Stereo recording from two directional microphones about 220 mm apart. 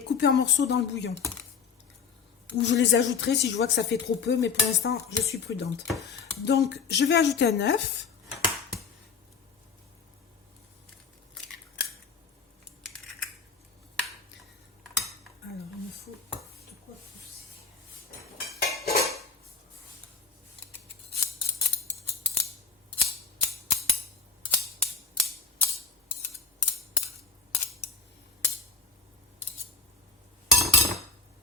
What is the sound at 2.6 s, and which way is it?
Speech, 55° left (ahead or behind).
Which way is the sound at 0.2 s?
50° left (ahead or behind).